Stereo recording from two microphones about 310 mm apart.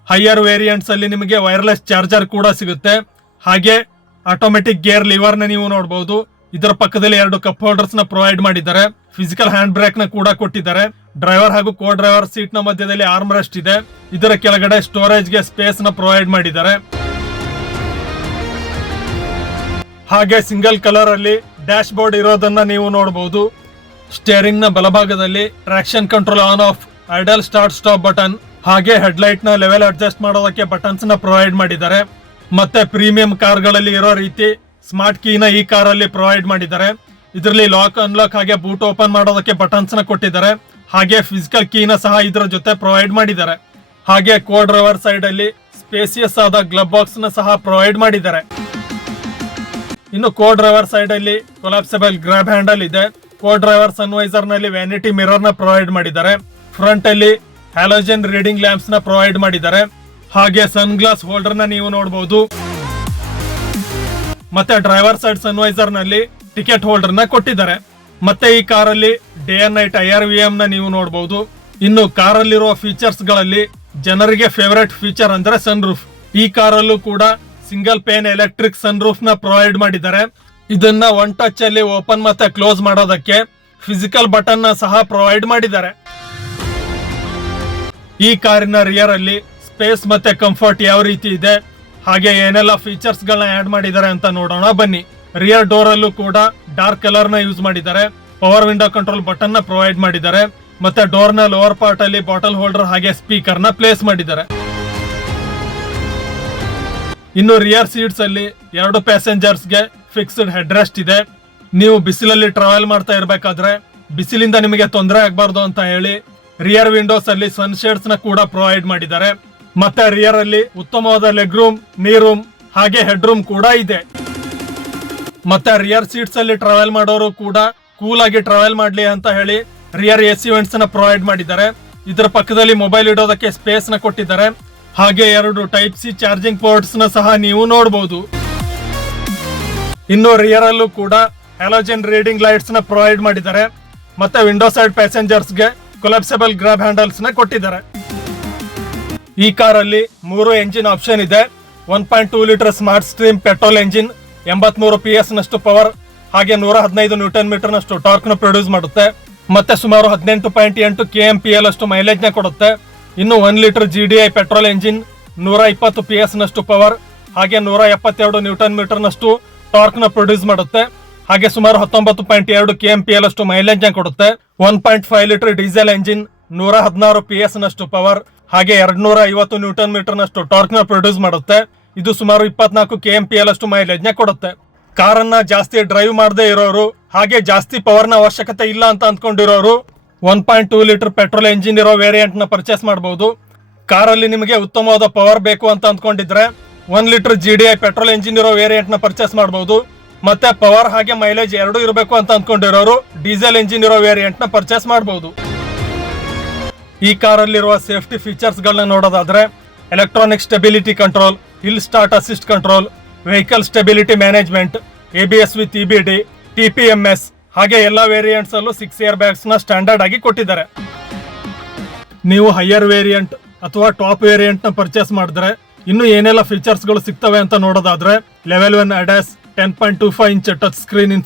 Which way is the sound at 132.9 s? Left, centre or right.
Centre.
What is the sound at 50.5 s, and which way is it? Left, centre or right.
Speech, centre.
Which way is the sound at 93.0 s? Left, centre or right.
Centre.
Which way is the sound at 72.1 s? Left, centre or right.
Centre.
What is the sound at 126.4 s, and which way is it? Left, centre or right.
A man's voice, centre.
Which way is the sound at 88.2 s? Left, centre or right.
Centre.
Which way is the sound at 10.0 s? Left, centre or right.
Centre.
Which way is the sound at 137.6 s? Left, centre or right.
Centre.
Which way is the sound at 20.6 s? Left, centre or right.
Centre.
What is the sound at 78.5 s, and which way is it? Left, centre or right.
Speech, centre.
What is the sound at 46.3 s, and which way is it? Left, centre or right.
Speech, centre.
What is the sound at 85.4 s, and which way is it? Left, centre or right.
Music, centre.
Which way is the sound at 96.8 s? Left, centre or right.
Centre.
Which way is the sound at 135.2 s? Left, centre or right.
Centre.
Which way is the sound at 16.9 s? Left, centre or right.
Centre.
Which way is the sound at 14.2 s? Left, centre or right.
Centre.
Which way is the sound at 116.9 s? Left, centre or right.
Centre.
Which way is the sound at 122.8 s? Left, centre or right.
Centre.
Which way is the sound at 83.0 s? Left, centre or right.
Centre.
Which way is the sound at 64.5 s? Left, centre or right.
Centre.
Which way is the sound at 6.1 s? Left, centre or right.
Centre.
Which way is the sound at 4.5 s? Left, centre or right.
Centre.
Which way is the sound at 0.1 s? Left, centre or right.
Centre.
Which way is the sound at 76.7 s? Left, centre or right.
Left.